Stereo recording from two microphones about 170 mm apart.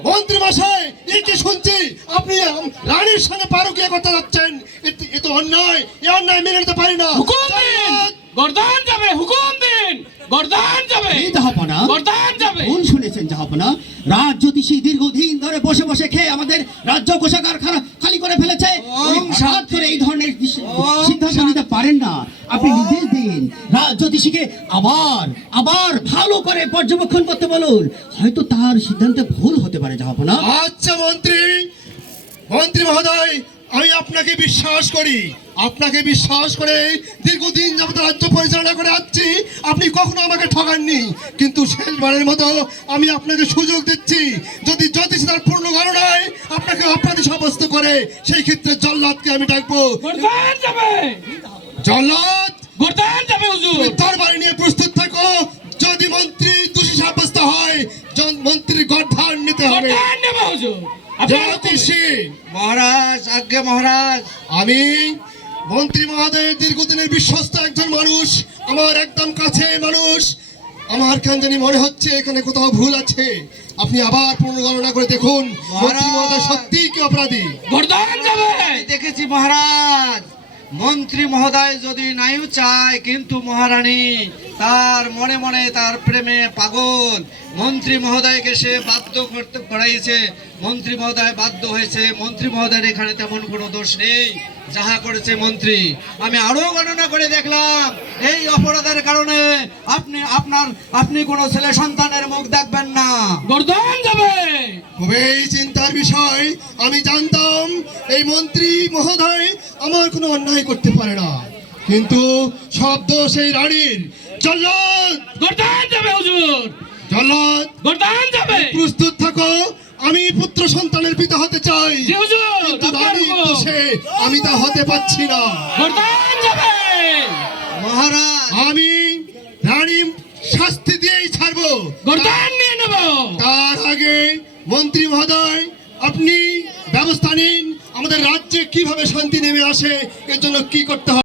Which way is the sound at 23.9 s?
30° left (ahead or behind).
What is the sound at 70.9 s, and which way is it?
A man's voice, 40° left (ahead or behind).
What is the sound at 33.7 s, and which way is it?
A man's voice, 45° left (ahead or behind).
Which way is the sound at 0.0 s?
40° left (ahead or behind).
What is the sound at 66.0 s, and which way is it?
A man's voice, 40° left (ahead or behind).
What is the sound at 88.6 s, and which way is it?
A man's voice, 65° left (ahead or behind).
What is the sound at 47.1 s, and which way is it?
A man's voice, 40° left (ahead or behind).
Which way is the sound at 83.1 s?
45° left (ahead or behind).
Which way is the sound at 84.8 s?
60° left (ahead or behind).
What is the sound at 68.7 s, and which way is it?
A man's voice, 40° left (ahead or behind).